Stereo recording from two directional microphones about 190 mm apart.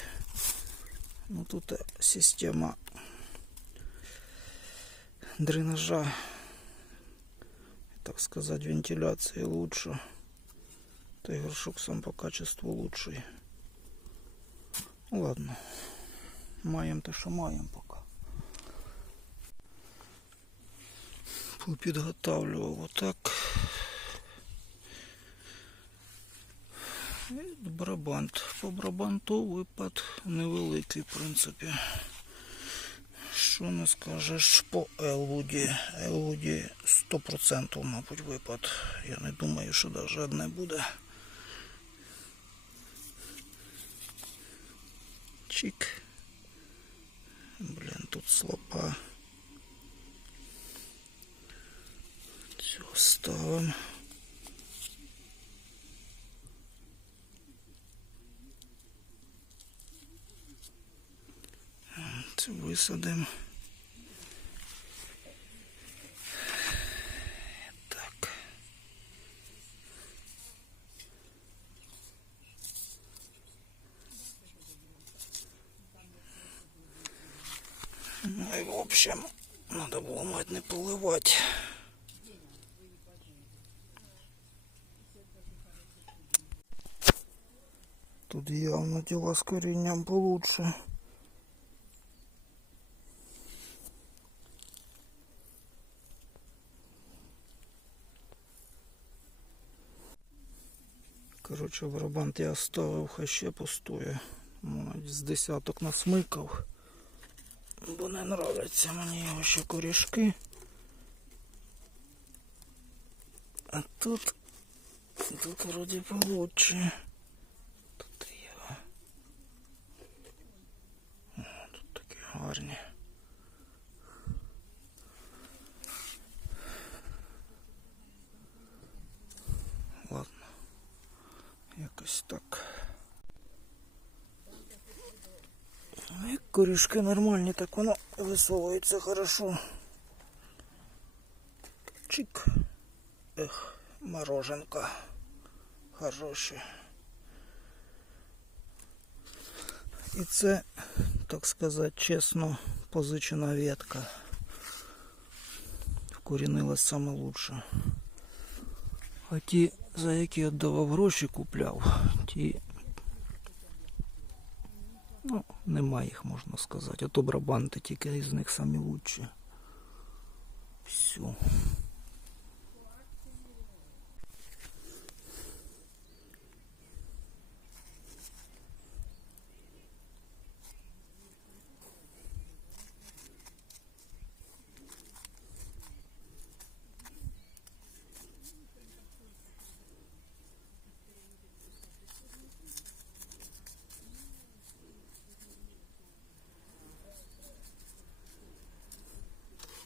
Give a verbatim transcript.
Ну, тут система дренажа, так сказать, вентиляции лучше. Да и горшок сам по качеству лучший. Ладно, маємо-то що маємо поки. Попідготавлював отак. І барабант. По барабанту випад невеликий, в принципі. Що не скажеш по Елвуді. Елвуді сто відсотків, мабуть, випад. Я не думаю, що навіть одне буде. Чик. Блін, тут слопа. Цього ставимо. Це висадимо. Так. Ну и в общем, надо было мать не поливать. Тут явно дела с коренем получше. Короче, барабант я оставив, хай ще пустує. З десяток насмикав. Бо не нравляться мені його ще корішки. А тут, тут вроді получше. Тут його. О, тут такі гарні. Ладно. Якось так. Як корішки нормальні, так воно висовується хорошо. Чик. Ех, мороженка. Хороші. І це, так сказати, чесно позичена ветка. Вкорінилась саме лучше. А ті, за які віддавав гроші, купляв, ті, ну, немає їх, можна сказати. А то барабанти тільки із них самі лучші. Все.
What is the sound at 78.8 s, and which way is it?
Speech, 10° right (ahead or behind).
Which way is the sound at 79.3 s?
5° right (ahead or behind).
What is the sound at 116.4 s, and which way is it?
Speech, 10° right (ahead or behind).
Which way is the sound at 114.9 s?
Centre (ahead or behind).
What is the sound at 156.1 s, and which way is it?
Speech, 5° right (ahead or behind).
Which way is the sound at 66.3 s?
10° right (ahead or behind).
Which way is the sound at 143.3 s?
10° right (ahead or behind).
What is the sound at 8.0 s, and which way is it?
Speech, centre (ahead or behind).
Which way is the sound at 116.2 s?
10° left (ahead or behind).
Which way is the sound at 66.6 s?
10° right (ahead or behind).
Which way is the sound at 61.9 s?
Centre (ahead or behind).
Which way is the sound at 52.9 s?
15° right (ahead or behind).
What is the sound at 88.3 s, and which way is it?
Speech, 10° right (ahead or behind).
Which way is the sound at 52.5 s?
10° right (ahead or behind).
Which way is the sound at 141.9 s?
10° right (ahead or behind).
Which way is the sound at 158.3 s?
20° left (ahead or behind).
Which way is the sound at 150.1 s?
Centre (ahead or behind).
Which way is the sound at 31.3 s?
Centre (ahead or behind).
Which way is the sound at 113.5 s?
10° right (ahead or behind).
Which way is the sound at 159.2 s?
5° left (ahead or behind).